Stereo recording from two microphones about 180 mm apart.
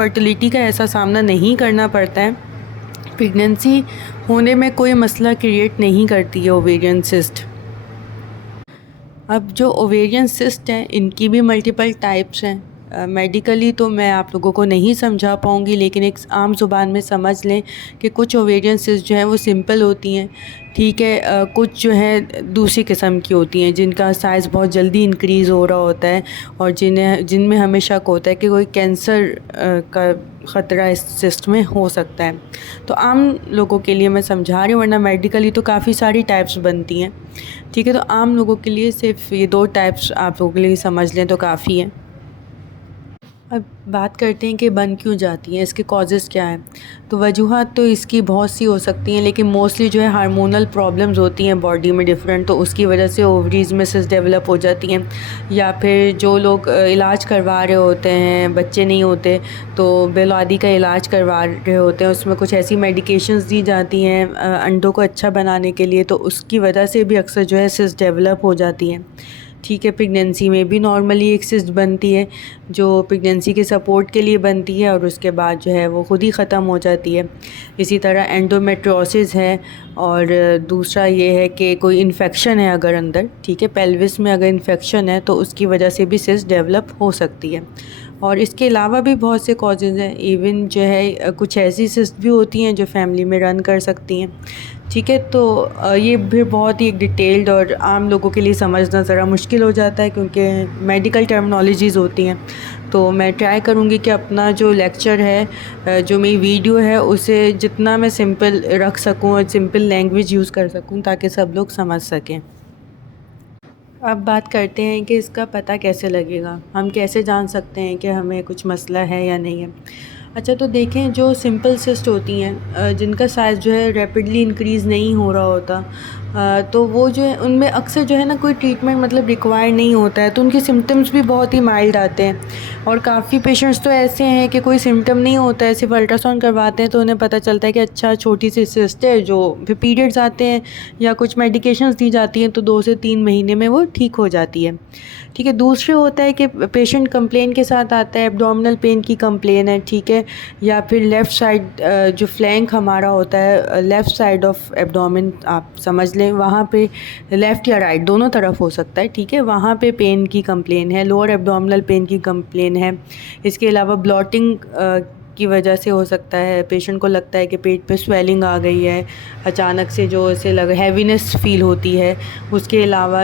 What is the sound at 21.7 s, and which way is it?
Speech, 70° left (ahead or behind).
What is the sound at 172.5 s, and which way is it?
Speech, 45° left (ahead or behind).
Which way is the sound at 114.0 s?
50° left (ahead or behind).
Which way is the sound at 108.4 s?
55° left (ahead or behind).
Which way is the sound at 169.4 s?
45° left (ahead or behind).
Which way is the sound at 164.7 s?
60° left (ahead or behind).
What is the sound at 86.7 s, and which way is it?
Speech, 55° left (ahead or behind).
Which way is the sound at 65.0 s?
65° left (ahead or behind).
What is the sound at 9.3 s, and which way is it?
A woman's voice, 70° left (ahead or behind).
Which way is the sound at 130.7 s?
60° left (ahead or behind).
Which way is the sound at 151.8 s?
55° left (ahead or behind).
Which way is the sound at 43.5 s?
55° left (ahead or behind).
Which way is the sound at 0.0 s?
90° left.